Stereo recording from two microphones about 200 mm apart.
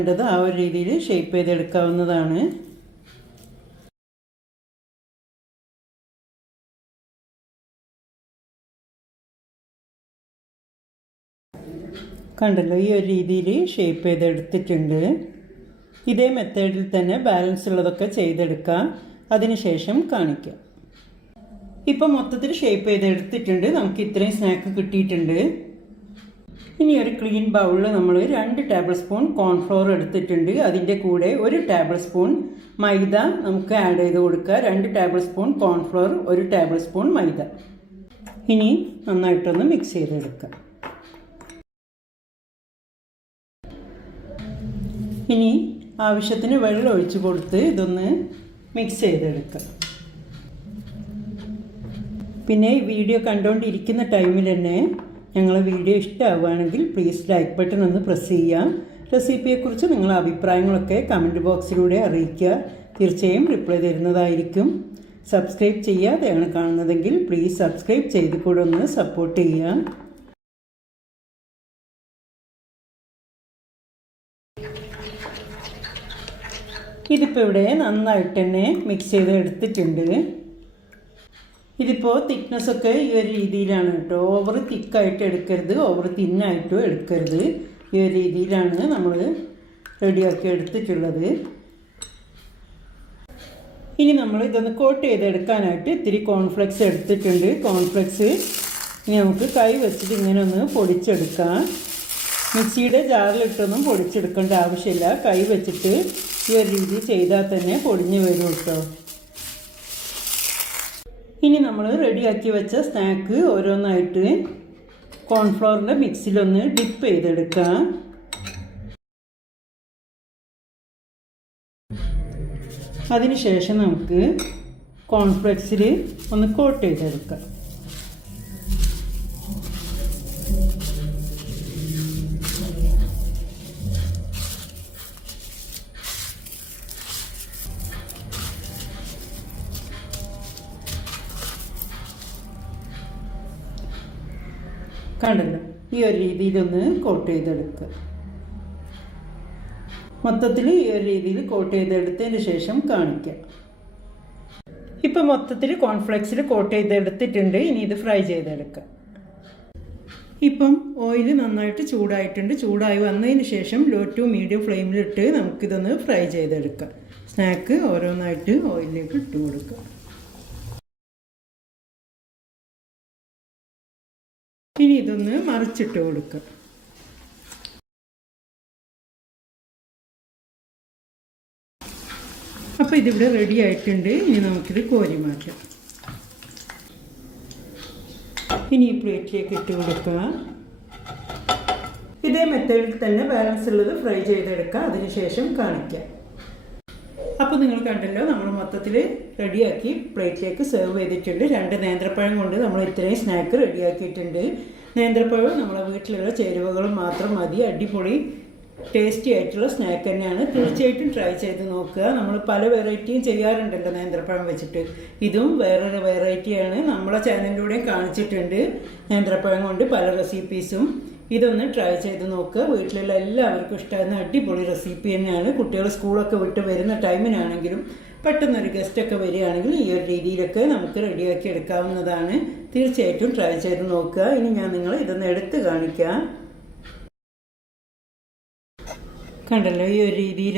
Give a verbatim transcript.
ആ ഒരു രീതിയിൽ ഷേപ്പ് ചെയ്തെടുക്കാവുന്നതാണ്. കണ്ടല്ലോ, ഈ ഒരു രീതിയിൽ ഷേപ്പ് ചെയ്തെടുത്തിട്ടുണ്ട്. ഇതേ മെത്തേഡിൽ തന്നെ ബാലൻസ് ഉള്ളതൊക്കെ ചെയ്തെടുക്കാം, അതിനുശേഷം കാണിക്കാം. ഇപ്പം മൊത്തത്തിൽ ഷേപ്പ് ചെയ്തെടുത്തിട്ടുണ്ട്. നമുക്ക് ഇത്രയും സ്നാക്ക് കിട്ടിയിട്ടുണ്ട്. ഇനി ഒരു ക്ലീൻ ബൗളിൽ നമ്മൾ രണ്ട് ടേബിൾ സ്പൂൺ കോൺഫ്ലോർ എടുത്തിട്ടുണ്ട്. അതിൻ്റെ കൂടെ ഒരു ടേബിൾ സ്പൂൺ മൈദ നമുക്ക് ആഡ് ചെയ്ത് കൊടുക്കുക. രണ്ട് ടേബിൾ സ്പൂൺ കോൺഫ്ലോർ, ഒരു ടേബിൾ സ്പൂൺ മൈദ. ഇനി നന്നായിട്ടൊന്ന് മിക്സ് ചെയ്തെടുക്കാം. ഇനി ആവശ്യത്തിന് വെള്ളം ഒഴിച്ച് കൊടുത്ത് ഇതൊന്ന് മിക്സ് ചെയ്തെടുക്കാം. പിന്നെ ഈ വീഡിയോ കണ്ടുകൊണ്ടിരിക്കുന്ന ടൈമിൽ തന്നെ ഞങ്ങളെ വീഡിയോ ഇഷ്ടമാവുകയാണെങ്കിൽ പ്ലീസ് ലൈക്ക് ബട്ടൺ ഒന്ന് പ്രസ് ചെയ്യാം. റെസിപ്പിയെക്കുറിച്ച് നിങ്ങളുടെ അഭിപ്രായങ്ങളൊക്കെ കമൻറ്റ് ബോക്സിലൂടെ അറിയിക്കുക. തീർച്ചയായും റിപ്ലൈ തരുന്നതായിരിക്കും. സബ്സ്ക്രൈബ് ചെയ്യാതെയാണ് കാണുന്നതെങ്കിൽ പ്ലീസ് സബ്സ്ക്രൈബ് ചെയ്ത് കൂടെ ഒന്ന് സപ്പോർട്ട് ചെയ്യുക. ഇതിപ്പോൾ ഇവിടെ നന്നായിട്ട് തന്നെ മിക്സ് ചെയ്ത് എടുത്തിട്ടുണ്ട്. ഇതിപ്പോൾ തിക്നെസ്സൊക്കെ ഈ ഒരു രീതിയിലാണ് കേട്ടോ. ഓവർ തിക്കായിട്ട് എടുക്കരുത്, ഓവർ തിന്നായിട്ടും എടുക്കരുത്. ഈ ഒരു രീതിയിലാണ് നമ്മൾ റെഡിയാക്കി എടുത്തിട്ടുള്ളത്. ഇനി നമ്മൾ ഇതൊന്ന് കോട്ട് ചെയ്തെടുക്കാനായിട്ട് ഇത്തിരി കോൺഫ്ലെക്സ് എടുത്തിട്ടുണ്ട്. കോൺഫ്ലെക്സ് ഇനി നമുക്ക് കൈ വെച്ചിട്ട് ഇങ്ങനെ ഒന്ന് പൊടിച്ചെടുക്കാം. മിക്സിയുടെ ജാറിലിട്ടൊന്നും പൊടിച്ചെടുക്കേണ്ട ആവശ്യമില്ല. കൈ വെച്ചിട്ട് ഈ ഒരു രീതി ചെയ്താൽ തന്നെ പൊടിഞ്ഞ് വരും കേട്ടോ. ഇനി നമ്മൾ റെഡിയാക്കി വെച്ച സ്നാക്ക് ഓരോന്നായിട്ട് കോൺഫ്ലോറിൻ്റെ മിക്സിലൊന്ന് ഡിപ്പ് ചെയ്തെടുക്കാം. അതിനുശേഷം നമുക്ക് കോൺഫ്ലെക്സിൽ ഒന്ന് കോട്ട് ചെയ്തെടുക്കാം. കണ്ടല്ലോ, ഈ ഒരു രീതിയിലൊന്ന് കോട്ട് ചെയ്തെടുക്കുക. മൊത്തത്തിൽ ഈ ഒരു രീതിയിൽ കോട്ട് ചെയ്തെടുത്തതിന് ശേഷം കാണിക്കാം. ഇപ്പം മൊത്തത്തിൽ കോൺഫ്ലെക്സിൽ കോട്ട് ചെയ്തെടുത്തിട്ടുണ്ട്. ഇനി ഇത് ഫ്രൈ ചെയ്തെടുക്കാം. ഇപ്പം ഓയിൽ നന്നായിട്ട് ചൂടായിട്ടുണ്ട്. ചൂടായി വന്നതിന് ശേഷം ലോ ടു മീഡിയം ഫ്ലെയിമിലിട്ട് നമുക്കിതൊന്ന് ഫ്രൈ ചെയ്തെടുക്കാം. സ്നാക്ക് ഓരോന്നായിട്ട് ഓയിലിലേക്ക് ഇട്ട് കൊടുക്കുക. ഇനി ഇതൊന്ന് മറിച്ചിട്ട് കൊടുക്കുക. അപ്പോൾ ഇതിവിടെ റെഡി ആയിട്ടുണ്ട്. ഇനി നമുക്കിത് കോരി മാറ്റാം. ഇനി ഈ പ്ലേറ്റിലേക്ക് ഇട്ട് കൊടുക്കുക. ഇതേ മെത്തേഡിൽ തന്നെ ബാലൻസ് ഉള്ളത് ഫ്രൈ ചെയ്തെടുക്കുക. അതിനുശേഷം കാണിക്കാം. അപ്പോൾ നിങ്ങൾ കണ്ടല്ലോ, നമ്മൾ മൊത്തത്തിൽ റെഡിയാക്കി പ്ലേറ്റിലേക്ക് സെർവ് ചെയ്തിട്ടുണ്ട്. രണ്ട് നേന്ത്രപ്പഴം കൊണ്ട് നമ്മൾ ഇത്രയും സ്നാക്ക് റെഡിയാക്കിയിട്ടുണ്ട്. നേന്ത്രപ്പഴം നമ്മളെ വീട്ടിലുള്ള ചേരുവകളും മാത്രം മതി. അടിപൊളി ടേസ്റ്റി ആയിട്ടുള്ള സ്നാക്ക് തന്നെയാണ്. തീർച്ചയായിട്ടും ട്രൈ ചെയ്ത് നോക്കുക. നമ്മൾ പല വെറൈറ്റിയും ചെയ്യാറുണ്ടല്ലോ നേന്ത്രപ്പഴം വെച്ചിട്ട്. ഇതും വേറൊരു വെറൈറ്റിയാണ്. നമ്മളെ ചാനലിലൂടെയും കാണിച്ചിട്ടുണ്ട് നേന്ത്രപ്പഴം കൊണ്ട് പല റെസിപ്പീസും. ഇതൊന്ന് ട്രൈ ചെയ്ത് നോക്കുക. വീട്ടിലുള്ള എല്ലാവർക്കും ഇഷ്ടമാകുന്ന അടിപൊളി റെസിപ്പി തന്നെയാണ്. കുട്ടികൾ സ്കൂളൊക്കെ വിട്ട് വരുന്ന ടൈമിനാണെങ്കിലും പെട്ടെന്നൊരു ഗസ്റ്റൊക്കെ വരികയാണെങ്കിൽ ഈ ഒരു രീതിയിലൊക്കെ നമുക്ക് റെഡിയാക്കി എടുക്കാവുന്നതാണ്. തീർച്ചയായിട്ടും ട്രൈ ചെയ്ത് നോക്കുക. ഇനി ഞാൻ നിങ്ങളെ ഇതൊന്ന് എടുത്ത് കാണിക്കാം. കണ്ടല്ലോ, ഈ ഒരു രീതിയിൽ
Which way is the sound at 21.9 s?
30° right (ahead or behind).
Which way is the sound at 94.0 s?
30° right (ahead or behind).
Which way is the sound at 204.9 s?
35° right (ahead or behind).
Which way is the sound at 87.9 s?
25° right (ahead or behind).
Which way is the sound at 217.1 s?
45° right (ahead or behind).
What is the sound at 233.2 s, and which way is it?
Speech, 25° right (ahead or behind).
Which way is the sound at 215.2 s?
30° right (ahead or behind).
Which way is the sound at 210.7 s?
40° right (ahead or behind).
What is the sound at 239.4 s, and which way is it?
A woman's voice, 30° right (ahead or behind).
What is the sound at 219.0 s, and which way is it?
A woman's voice, 25° right (ahead or behind).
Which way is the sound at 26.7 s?
25° right (ahead or behind).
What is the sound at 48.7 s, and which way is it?
A woman's voice, 40° right (ahead or behind).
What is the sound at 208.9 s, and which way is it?
Speech, 40° right (ahead or behind).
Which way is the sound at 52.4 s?
25° right (ahead or behind).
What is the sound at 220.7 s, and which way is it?
A woman's voice, 40° right (ahead or behind).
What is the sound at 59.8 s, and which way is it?
Speech, 25° right (ahead or behind).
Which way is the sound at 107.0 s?
25° right (ahead or behind).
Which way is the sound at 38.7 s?
30° right (ahead or behind).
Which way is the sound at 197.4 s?
35° right (ahead or behind).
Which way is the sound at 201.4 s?
35° right (ahead or behind).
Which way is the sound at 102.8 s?
25° right (ahead or behind).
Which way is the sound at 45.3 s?
25° right (ahead or behind).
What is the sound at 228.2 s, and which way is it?
A woman's voice, 40° right (ahead or behind).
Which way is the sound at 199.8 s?
15° right (ahead or behind).